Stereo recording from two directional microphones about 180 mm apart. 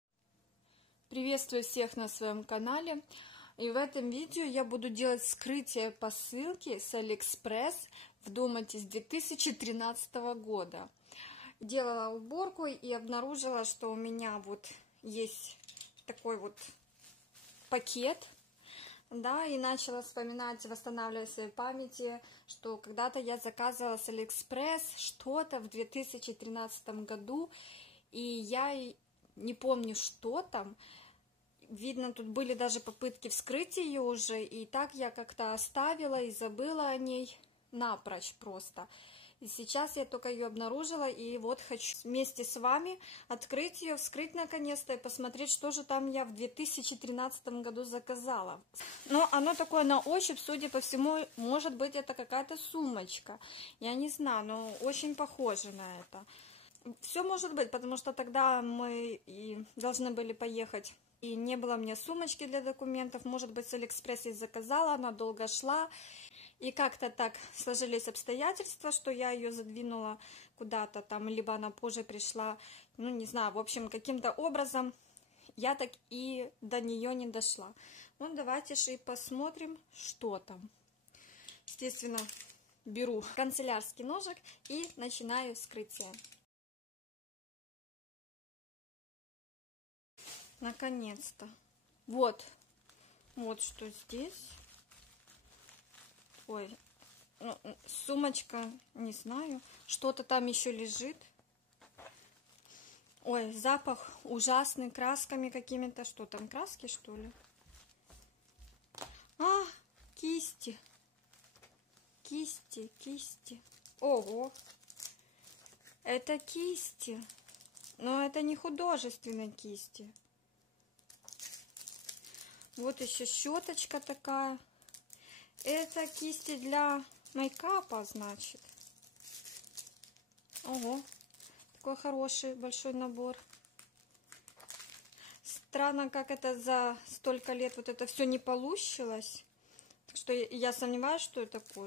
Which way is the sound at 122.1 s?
20° left (ahead or behind).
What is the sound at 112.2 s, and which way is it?
Speech, 40° left (ahead or behind).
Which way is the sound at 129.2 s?
20° left (ahead or behind).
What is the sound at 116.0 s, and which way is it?
Speech, 45° left (ahead or behind).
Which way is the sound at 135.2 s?
40° left (ahead or behind).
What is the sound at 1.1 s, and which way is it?
A woman's voice, 30° left (ahead or behind).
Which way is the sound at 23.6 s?
35° left (ahead or behind).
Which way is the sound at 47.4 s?
30° left (ahead or behind).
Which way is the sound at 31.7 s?
40° left (ahead or behind).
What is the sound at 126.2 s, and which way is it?
Speech, 40° left (ahead or behind).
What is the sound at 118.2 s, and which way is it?
Speech, 40° left (ahead or behind).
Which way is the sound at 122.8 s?
45° left (ahead or behind).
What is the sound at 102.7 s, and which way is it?
Speech, 45° left (ahead or behind).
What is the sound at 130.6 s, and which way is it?
Speech, 45° left (ahead or behind).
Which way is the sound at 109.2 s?
40° left (ahead or behind).